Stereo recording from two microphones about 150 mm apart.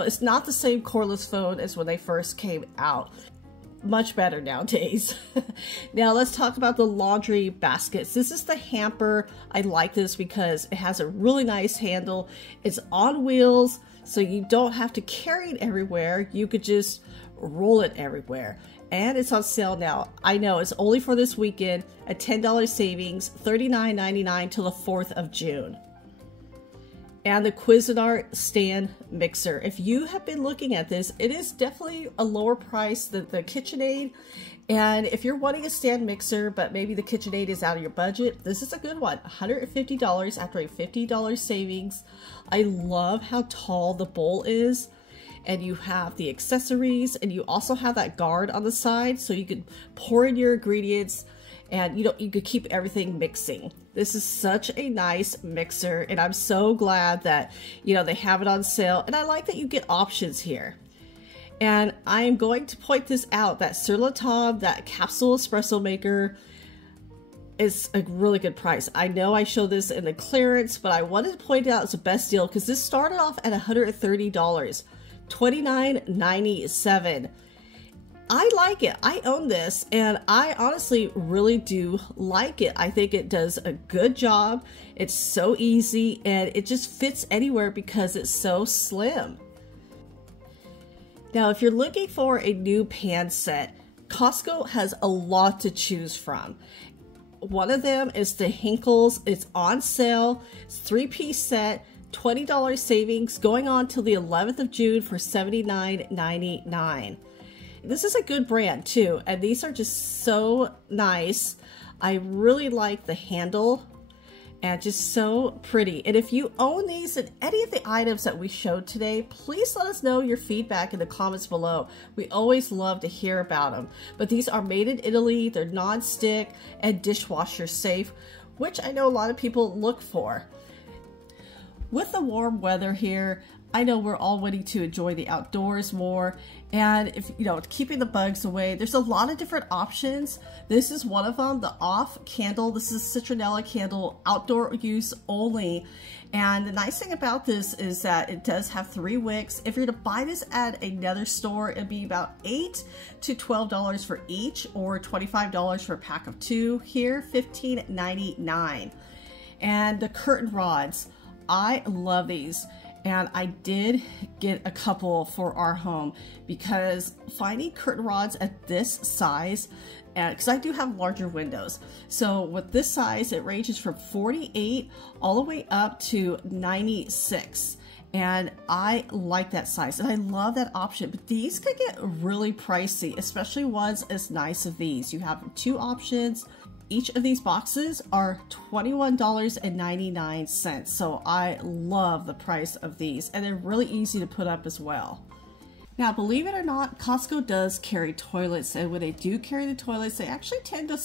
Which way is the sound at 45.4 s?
40° left (ahead or behind).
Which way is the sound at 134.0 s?
30° left (ahead or behind).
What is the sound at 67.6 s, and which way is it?
A woman's voice, 45° left (ahead or behind).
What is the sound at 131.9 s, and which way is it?
Speech, 35° left (ahead or behind).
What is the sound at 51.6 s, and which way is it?
Speech, 30° left (ahead or behind).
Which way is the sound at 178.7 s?
25° left (ahead or behind).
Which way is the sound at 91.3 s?
45° left (ahead or behind).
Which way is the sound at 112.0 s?
40° left (ahead or behind).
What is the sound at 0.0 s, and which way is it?
Speech, 35° left (ahead or behind).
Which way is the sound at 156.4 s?
25° left (ahead or behind).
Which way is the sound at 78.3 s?
40° left (ahead or behind).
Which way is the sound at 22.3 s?
45° left (ahead or behind).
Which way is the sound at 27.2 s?
40° left (ahead or behind).